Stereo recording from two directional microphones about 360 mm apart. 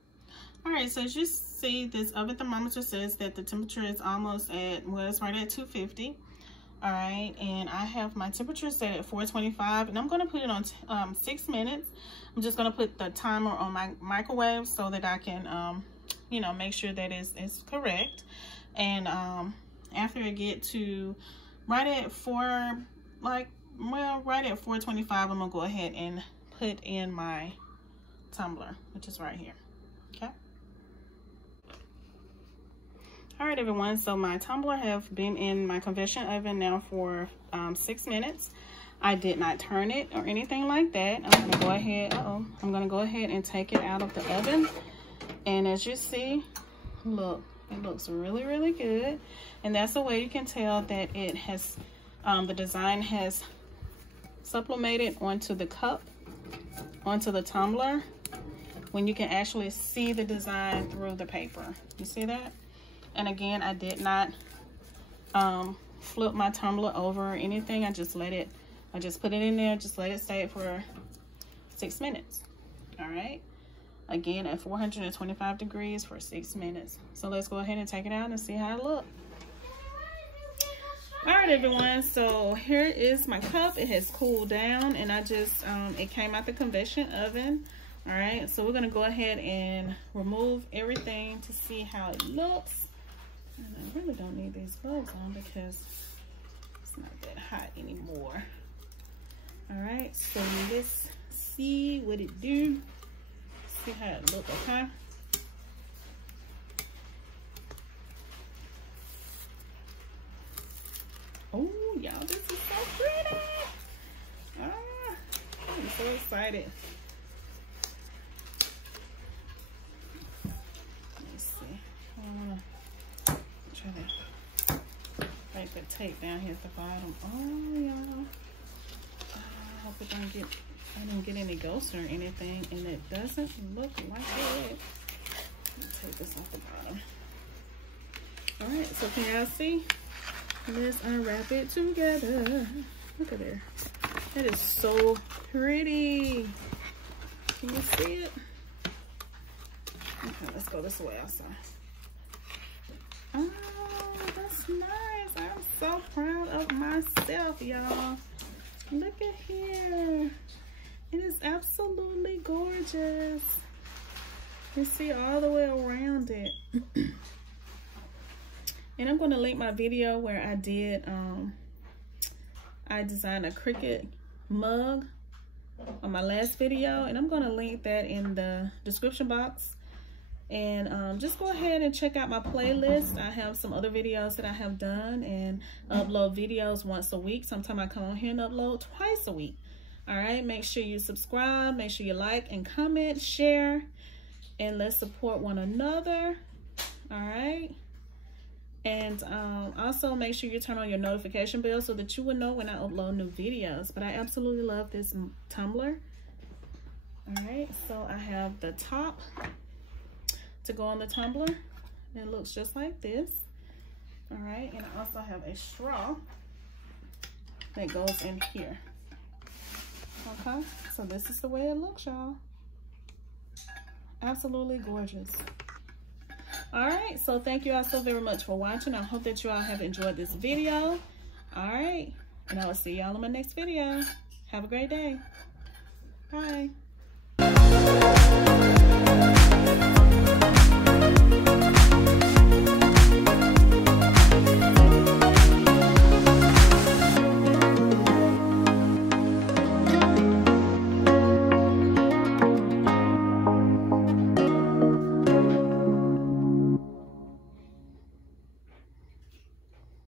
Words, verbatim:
All right, so as you see, this oven thermometer says that the temperature is almost at, well, it's right at two fifty. All right, and I have my temperature set at four twenty-five, and I'm going to put it on um, six minutes. I'm just going to put the timer on my microwave so that I can, um, you know, make sure that it's, it's correct. And um, after I get to right at four, like, well, right at four twenty-five, I'm going to go ahead and put in my tumbler, which is right here. Okay. All right, everyone, so my tumbler have been in my convection oven now for um, six minutes. I did not turn it or anything like that. I'm gonna go ahead, uh-oh, I'm gonna go ahead and take it out of the oven. And as you see, look, it looks really, really good. And that's the way you can tell that it has, um, the design has sublimated onto the cup, onto the tumbler, when you can actually see the design through the paper. You see that? And again, I did not um, flip my tumbler over or anything. I just let it, I just put it in there, just let it stay for six minutes. All right. Again, at four hundred twenty-five degrees for six minutes. So let's go ahead and take it out and see how it looks. All right, everyone. So here is my cup. It has cooled down, and I just, um, it came out the convection oven. All right. So we're going to go ahead and remove everything to see how it looks. And I really don't need these gloves on because it's not that hot anymore. All right, so let's see what it do. See how it look, okay? Oh, y'all, this is so pretty. Ah, I'm so excited. Let's see. I wanna try to break the tape down here at the bottom. Oh, y'all. I hope it don't get, I didn't get any ghosts or anything, and it doesn't look like it. Let me take this off the bottom. All right, so can y'all see? Let's unwrap it together. Look at there. That is so pretty. Can you see it? Okay, let's go this way outside. Oh, that's nice. I'm so proud of myself, y'all. Look at here. It is absolutely gorgeous. You see all the way around it. And I'm going to link my video where I did, um, I designed a Cricut mug on my last video. And I'm going to link that in the description box. And um, just go ahead and check out my playlist. I have some other videos that I have done and upload videos once a week. Sometimes I come on here and upload twice a week. All right, make sure you subscribe. Make sure you like and comment, share, and let's support one another. All right. And um, also make sure you turn on your notification bell so that you will know when I upload new videos. But I absolutely love this tumbler. All right, so I have the top to go on the tumbler. It looks just like this. All right, and I also have a straw that goes in here. Okay, so this is the way it looks, y'all. Absolutely gorgeous. All right, so thank you all so very much for watching. I hope that you all have enjoyed this video. All right, and I will see y'all in my next video. Have a great day. Bye.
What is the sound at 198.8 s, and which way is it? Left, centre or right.
Speech, centre.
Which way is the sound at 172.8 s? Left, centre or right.
Right.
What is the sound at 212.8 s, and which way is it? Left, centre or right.
Speech, right.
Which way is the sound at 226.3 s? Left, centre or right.
Centre.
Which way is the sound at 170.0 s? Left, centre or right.
Right.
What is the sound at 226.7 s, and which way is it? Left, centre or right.
Speech, centre.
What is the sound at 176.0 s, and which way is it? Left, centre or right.
Speech, centre.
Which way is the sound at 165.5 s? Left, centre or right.
Right.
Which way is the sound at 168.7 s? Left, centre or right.
Centre.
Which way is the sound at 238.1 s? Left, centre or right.
Centre.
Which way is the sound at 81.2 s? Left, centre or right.
Right.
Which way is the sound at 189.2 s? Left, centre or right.
Centre.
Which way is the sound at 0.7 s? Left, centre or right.
Centre.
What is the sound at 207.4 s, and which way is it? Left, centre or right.
Speech, right.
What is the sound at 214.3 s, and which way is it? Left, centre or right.
Speech, right.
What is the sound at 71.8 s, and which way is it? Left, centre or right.
A woman's voice, centre.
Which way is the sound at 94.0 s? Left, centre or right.
Right.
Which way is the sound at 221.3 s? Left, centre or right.
Centre.